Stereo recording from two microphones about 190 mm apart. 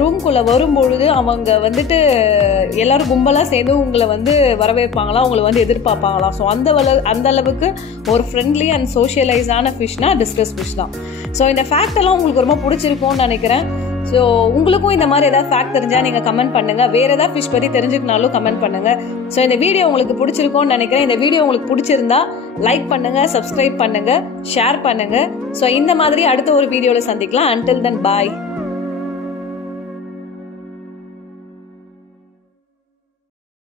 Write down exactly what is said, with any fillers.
ரூம்குள்ளே வரும்பொழுது அவங்க வந்துட்டு எல்லோரும் கும்பலாக சேர்ந்து உங்களை வந்து வரவேற்பாங்களா, உங்களை வந்து எதிர்பார்ப்பாங்களா. ஸோ அந்த அந்த அளவுக்கு ஒரு ஃப்ரெண்ட்லி அண்ட் சோஷியலைஸான ஃபிஷ்னா டிஸ்கஸ் ஃபிஷ் தான். ஸோ இந்த ஃபேக்ட் எல்லாம் உங்களுக்கு ரொம்ப பிடிச்சிருக்கும்னு நினைக்கிறேன். ஸோ உங்களுக்கும் இந்த மாதிரி ஏதாவது ஃபேக்ட் தெரிஞ்சால் நீங்கள் கமெண்ட் பண்ணுங்கள். வேறு ஏதாவது ஃபிஷ் பற்றி தெரிஞ்சுக்கினாலும் கமெண்ட் பண்ணுங்கள். ஸோ இந்த வீடியோ உங்களுக்கு பிடிச்சிருக்கும்னு நினைக்கிறேன். இந்த வீடியோ உங்களுக்கு பிடிச்சிருந்தா லைக் பண்ணுங்கள், சப்ஸ்கிரைப் பண்ணுங்கள், ஷேர் பண்ணுங்கள். ஸோ இந்த மாதிரி அடுத்த ஒரு வீடியோவில் சந்திக்கலாம். அன்டில் தென் பாய்.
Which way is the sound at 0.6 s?
30° left (ahead or behind).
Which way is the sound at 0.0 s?
30° left (ahead or behind).